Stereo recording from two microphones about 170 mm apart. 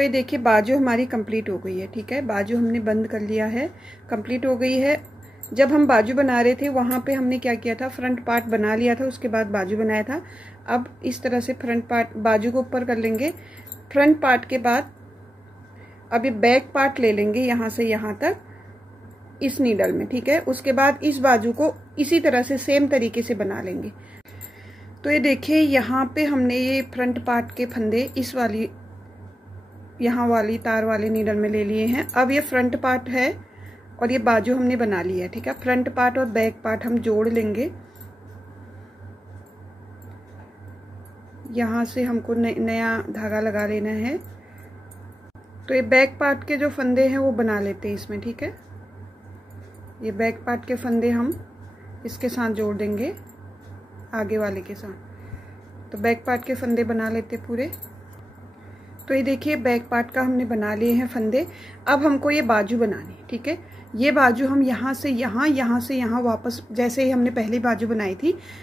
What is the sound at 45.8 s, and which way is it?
A woman's voice, 5° right (ahead or behind).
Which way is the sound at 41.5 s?
5° right (ahead or behind).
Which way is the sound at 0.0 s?
Centre (ahead or behind).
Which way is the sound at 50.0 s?
5° right (ahead or behind).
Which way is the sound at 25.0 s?
Centre (ahead or behind).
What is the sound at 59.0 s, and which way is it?
A woman's voice, 5° right (ahead or behind).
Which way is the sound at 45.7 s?
5° right (ahead or behind).